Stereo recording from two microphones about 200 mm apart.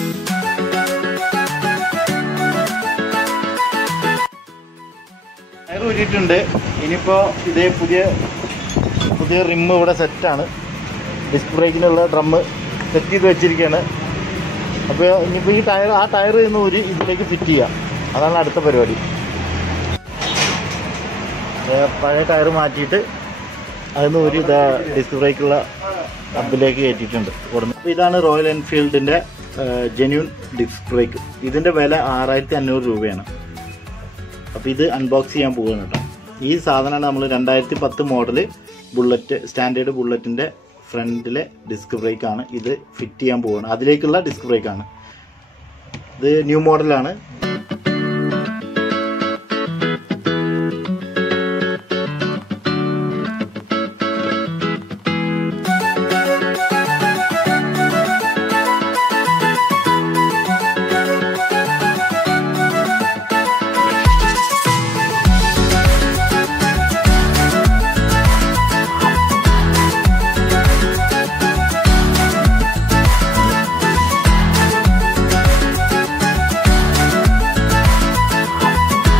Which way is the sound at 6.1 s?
Centre (ahead or behind).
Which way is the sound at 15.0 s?
20° left (ahead or behind).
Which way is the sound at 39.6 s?
15° left (ahead or behind).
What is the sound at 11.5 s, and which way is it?
Speech, 20° left (ahead or behind).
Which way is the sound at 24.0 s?
15° right (ahead or behind).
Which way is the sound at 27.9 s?
10° left (ahead or behind).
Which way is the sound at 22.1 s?
20° right (ahead or behind).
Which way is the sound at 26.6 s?
10° right (ahead or behind).